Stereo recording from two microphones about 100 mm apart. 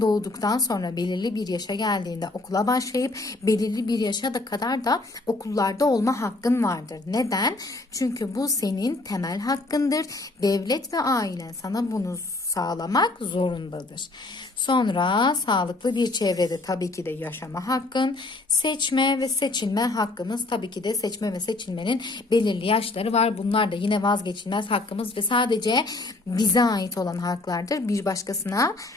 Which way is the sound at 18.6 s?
50° left (ahead or behind).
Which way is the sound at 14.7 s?
50° left (ahead or behind).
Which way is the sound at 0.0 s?
40° left (ahead or behind).